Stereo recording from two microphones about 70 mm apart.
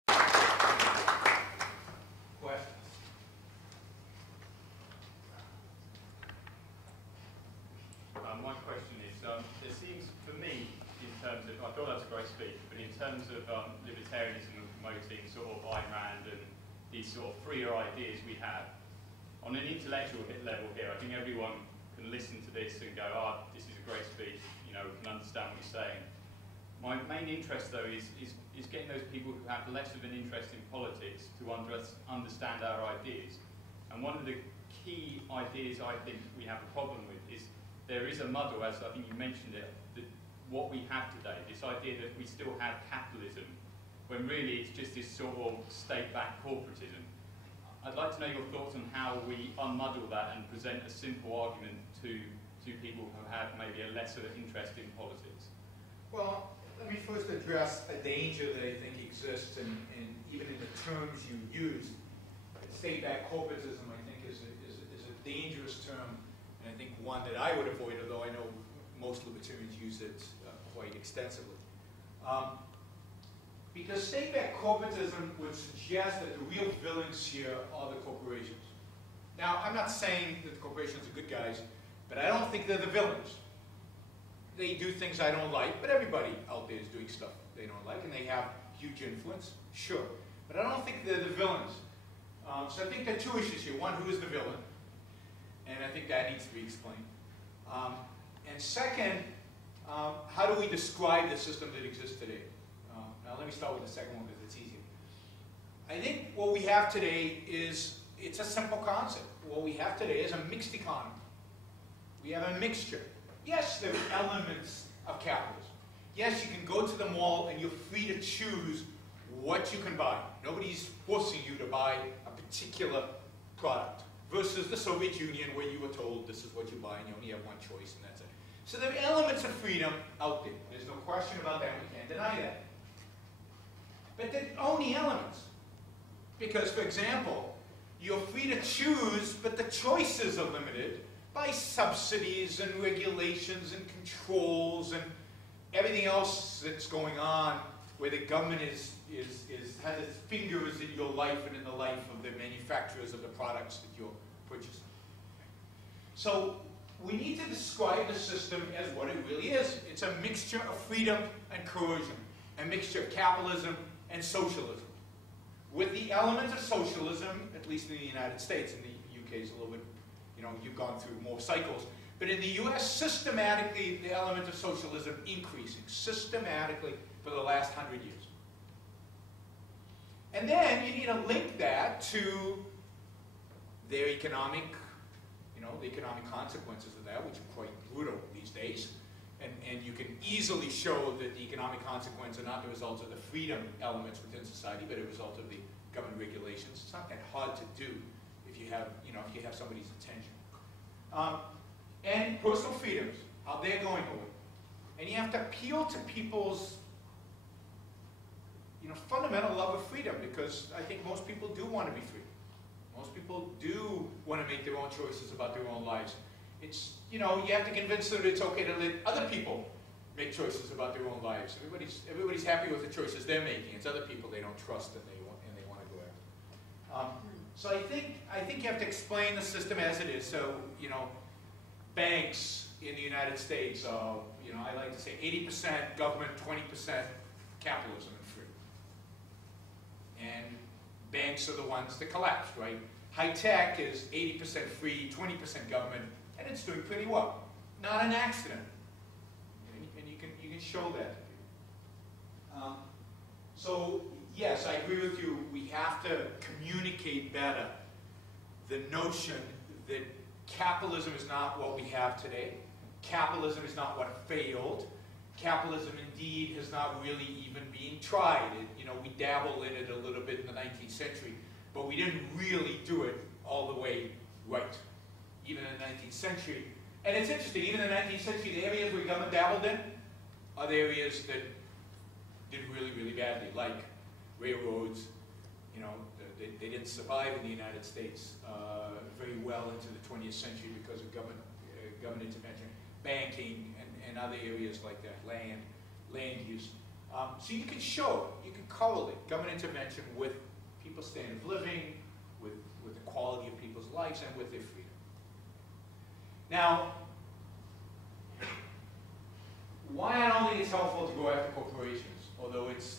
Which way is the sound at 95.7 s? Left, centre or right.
Centre.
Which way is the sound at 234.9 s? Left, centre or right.
Centre.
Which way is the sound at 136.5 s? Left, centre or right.
Centre.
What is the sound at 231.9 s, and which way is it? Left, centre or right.
Speech, centre.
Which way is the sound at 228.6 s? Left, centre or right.
Centre.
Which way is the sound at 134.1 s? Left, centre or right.
Centre.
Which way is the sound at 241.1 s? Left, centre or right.
Centre.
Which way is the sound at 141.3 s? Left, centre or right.
Centre.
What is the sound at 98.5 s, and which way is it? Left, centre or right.
A man's voice, centre.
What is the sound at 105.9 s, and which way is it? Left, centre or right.
A man's voice, centre.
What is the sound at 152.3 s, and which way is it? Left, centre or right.
A man's voice, centre.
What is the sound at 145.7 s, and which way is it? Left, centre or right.
A man's voice, centre.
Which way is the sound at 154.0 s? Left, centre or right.
Centre.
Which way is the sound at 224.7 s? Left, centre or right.
Centre.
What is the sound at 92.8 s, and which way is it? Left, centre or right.
A man's voice, centre.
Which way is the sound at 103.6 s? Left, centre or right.
Centre.